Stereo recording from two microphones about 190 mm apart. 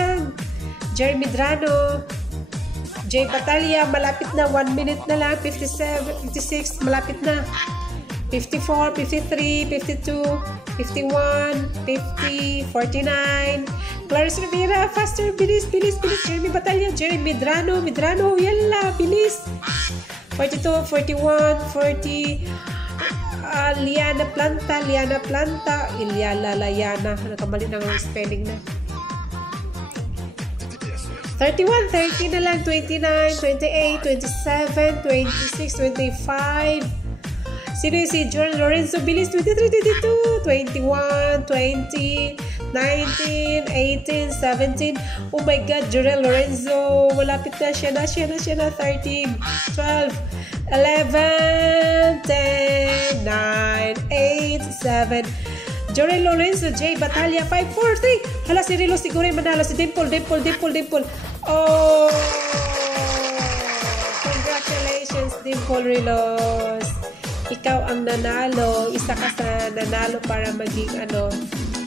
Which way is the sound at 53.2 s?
Centre (ahead or behind).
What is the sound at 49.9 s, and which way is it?
Speech, centre (ahead or behind).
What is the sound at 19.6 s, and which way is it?
Music, 15° right (ahead or behind).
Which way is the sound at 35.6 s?
Centre (ahead or behind).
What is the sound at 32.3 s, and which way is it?
Speech, centre (ahead or behind).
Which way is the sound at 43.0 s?
15° right (ahead or behind).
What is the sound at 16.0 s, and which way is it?
Music, 15° right (ahead or behind).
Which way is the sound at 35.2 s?
15° right (ahead or behind).